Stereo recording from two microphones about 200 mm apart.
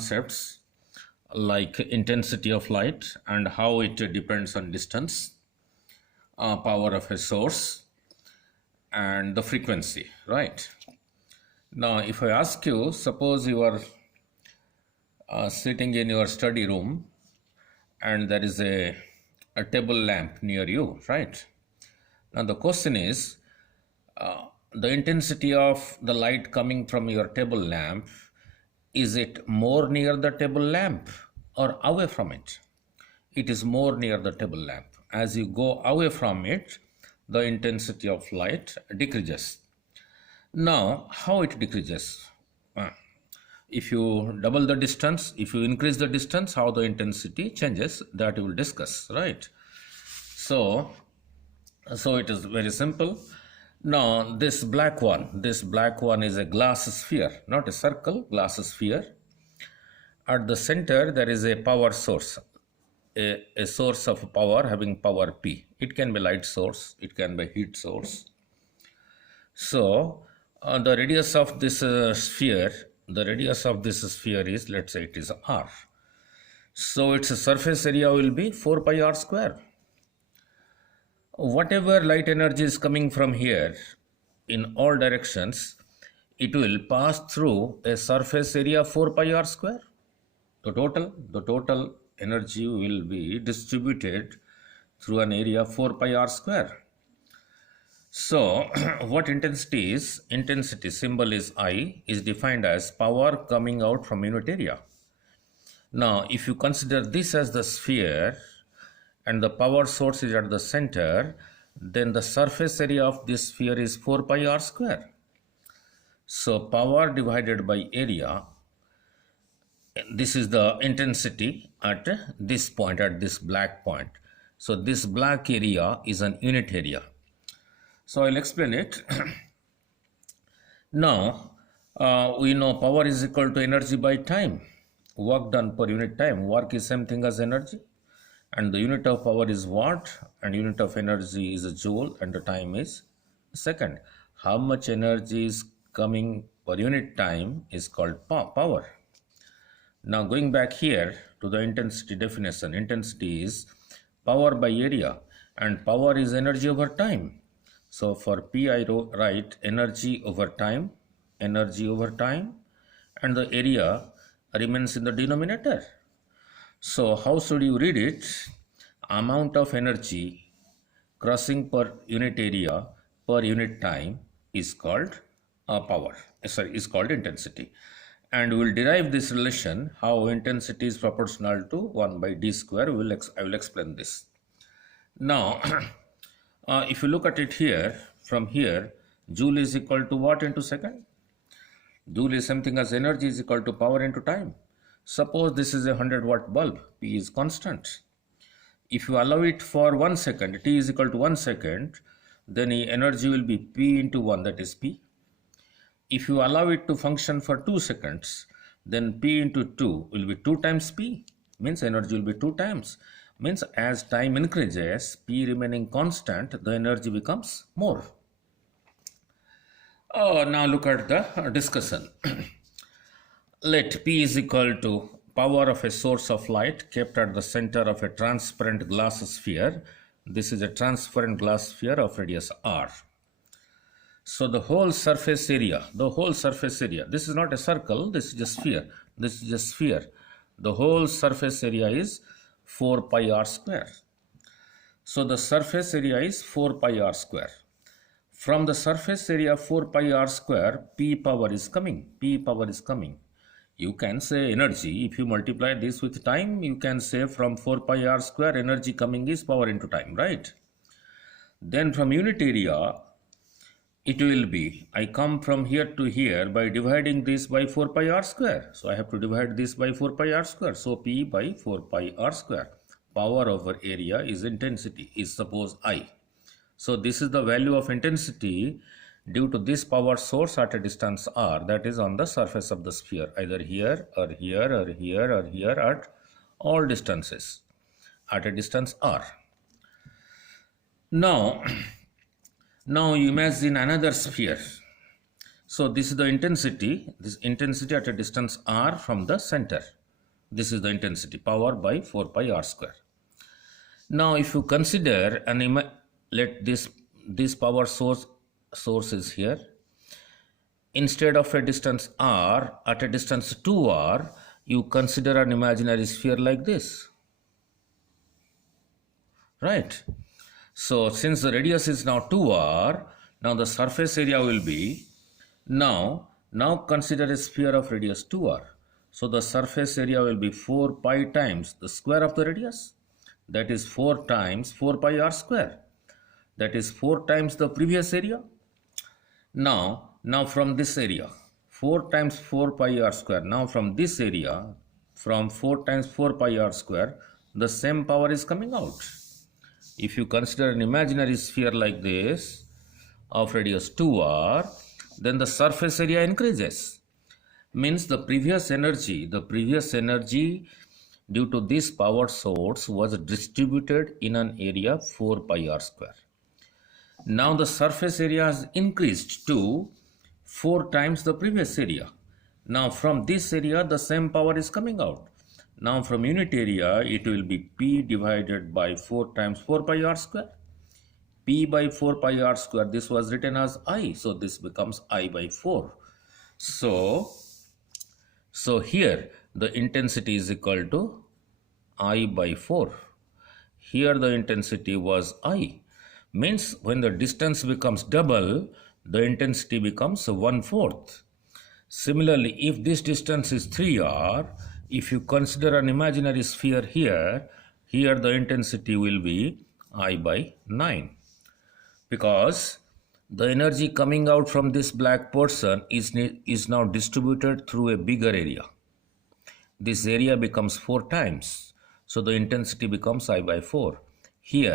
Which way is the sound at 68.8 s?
50° right (ahead or behind).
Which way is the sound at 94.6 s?
55° right (ahead or behind).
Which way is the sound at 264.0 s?
55° right (ahead or behind).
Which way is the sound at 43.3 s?
50° right (ahead or behind).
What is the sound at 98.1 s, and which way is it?
Speech, 55° right (ahead or behind).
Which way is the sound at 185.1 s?
55° right (ahead or behind).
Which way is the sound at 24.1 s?
55° right (ahead or behind).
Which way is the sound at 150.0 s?
50° right (ahead or behind).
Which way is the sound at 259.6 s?
55° right (ahead or behind).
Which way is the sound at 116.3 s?
55° right (ahead or behind).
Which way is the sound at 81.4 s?
50° right (ahead or behind).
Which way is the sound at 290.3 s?
60° right (ahead or behind).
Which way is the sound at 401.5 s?
50° right (ahead or behind).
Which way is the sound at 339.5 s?
55° right (ahead or behind).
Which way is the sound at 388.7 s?
50° right (ahead or behind).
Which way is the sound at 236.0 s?
55° right (ahead or behind).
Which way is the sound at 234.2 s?
55° right (ahead or behind).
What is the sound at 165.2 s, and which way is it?
Speech, 55° right (ahead or behind).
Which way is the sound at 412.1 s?
55° right (ahead or behind).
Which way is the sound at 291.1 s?
55° right (ahead or behind).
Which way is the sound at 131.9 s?
55° right (ahead or behind).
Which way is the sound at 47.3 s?
55° right (ahead or behind).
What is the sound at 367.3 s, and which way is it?
Speech, 50° right (ahead or behind).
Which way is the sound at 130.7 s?
55° right (ahead or behind).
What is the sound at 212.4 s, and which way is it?
Speech, 55° right (ahead or behind).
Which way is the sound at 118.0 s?
55° right (ahead or behind).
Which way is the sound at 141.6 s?
55° right (ahead or behind).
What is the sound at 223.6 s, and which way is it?
Speech, 50° right (ahead or behind).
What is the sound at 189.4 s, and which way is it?
Speech, 55° right (ahead or behind).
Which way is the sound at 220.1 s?
55° right (ahead or behind).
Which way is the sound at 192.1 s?
55° right (ahead or behind).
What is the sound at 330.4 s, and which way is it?
Speech, 55° right (ahead or behind).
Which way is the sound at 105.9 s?
50° right (ahead or behind).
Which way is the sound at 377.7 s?
55° right (ahead or behind).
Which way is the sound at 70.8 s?
50° right (ahead or behind).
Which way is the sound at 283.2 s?
55° right (ahead or behind).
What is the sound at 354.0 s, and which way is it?
Speech, 50° right (ahead or behind).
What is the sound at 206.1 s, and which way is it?
Speech, 50° right (ahead or behind).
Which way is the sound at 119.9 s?
55° right (ahead or behind).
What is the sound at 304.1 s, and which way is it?
Speech, 50° right (ahead or behind).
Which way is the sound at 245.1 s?
55° right (ahead or behind).